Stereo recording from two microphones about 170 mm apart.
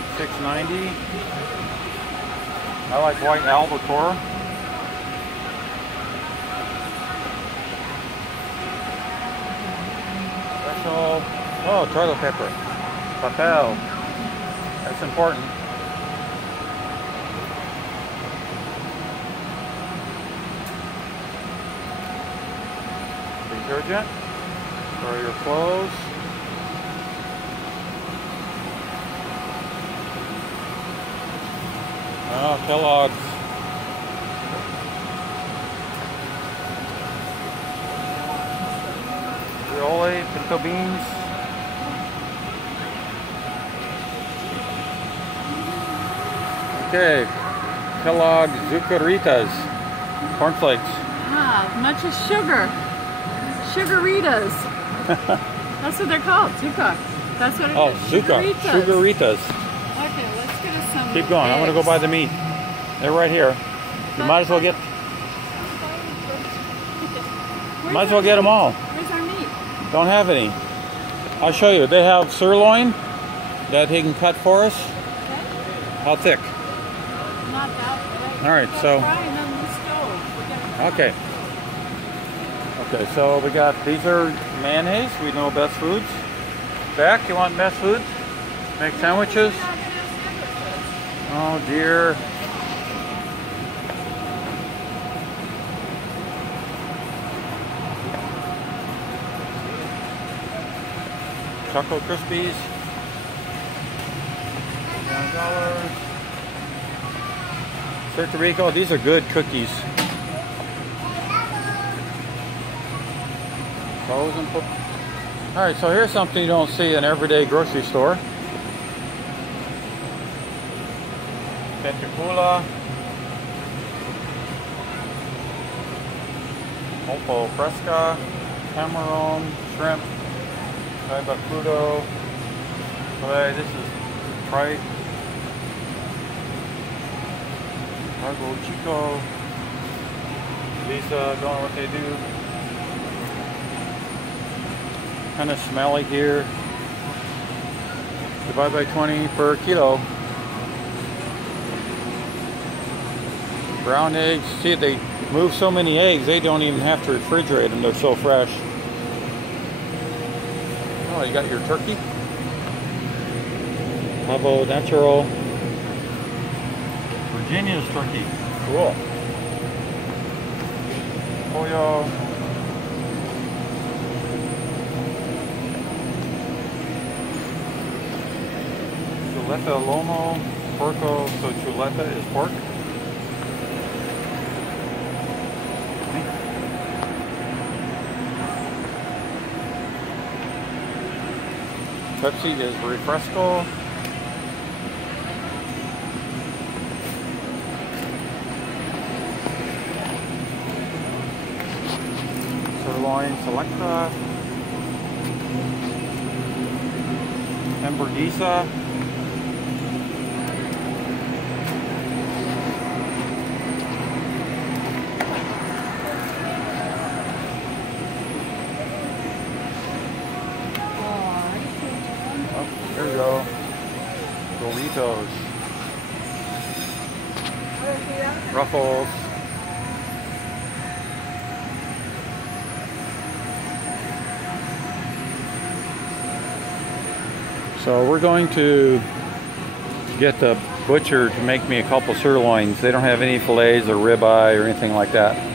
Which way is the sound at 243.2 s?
Centre (ahead or behind).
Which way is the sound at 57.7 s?
40° right (ahead or behind).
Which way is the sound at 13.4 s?
10° right (ahead or behind).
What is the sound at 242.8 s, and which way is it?
Speech, 10° right (ahead or behind).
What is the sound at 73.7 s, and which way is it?
Speech, 50° right (ahead or behind).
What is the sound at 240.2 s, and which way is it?
Speech, 65° right (ahead or behind).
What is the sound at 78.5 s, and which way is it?
Speech, 60° right (ahead or behind).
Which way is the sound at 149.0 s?
10° right (ahead or behind).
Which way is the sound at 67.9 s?
10° right (ahead or behind).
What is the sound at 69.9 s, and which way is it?
Speech, 25° right (ahead or behind).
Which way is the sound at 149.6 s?
20° right (ahead or behind).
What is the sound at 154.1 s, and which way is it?
Speech, 30° right (ahead or behind).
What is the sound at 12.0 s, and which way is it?
Speech, 20° right (ahead or behind).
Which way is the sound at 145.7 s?
10° right (ahead or behind).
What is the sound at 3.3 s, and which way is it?
Speech, 15° right (ahead or behind).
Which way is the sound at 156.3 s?
40° right (ahead or behind).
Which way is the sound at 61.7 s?
5° right (ahead or behind).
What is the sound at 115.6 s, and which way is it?
Speech, 30° right (ahead or behind).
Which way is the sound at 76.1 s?
50° right (ahead or behind).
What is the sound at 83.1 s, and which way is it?
Speech, 35° right (ahead or behind).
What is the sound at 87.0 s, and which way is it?
Speech, centre (ahead or behind).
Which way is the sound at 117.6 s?
15° right (ahead or behind).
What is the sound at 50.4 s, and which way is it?
A man's voice, centre (ahead or behind).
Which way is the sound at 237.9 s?
35° right (ahead or behind).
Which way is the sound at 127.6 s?
15° right (ahead or behind).